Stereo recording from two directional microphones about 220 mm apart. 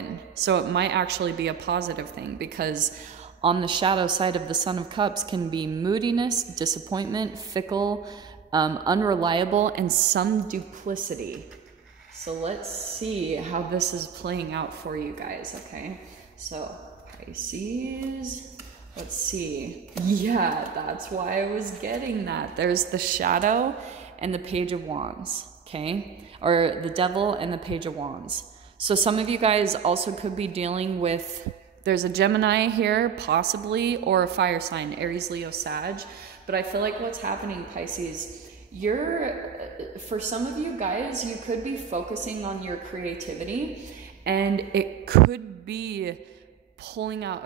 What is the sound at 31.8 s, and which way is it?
A woman's voice, 50° right (ahead or behind).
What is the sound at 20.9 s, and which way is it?
A woman's voice, 40° right (ahead or behind).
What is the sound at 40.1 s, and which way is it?
A woman's voice, 30° right (ahead or behind).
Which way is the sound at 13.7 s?
50° right (ahead or behind).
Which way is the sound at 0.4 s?
50° right (ahead or behind).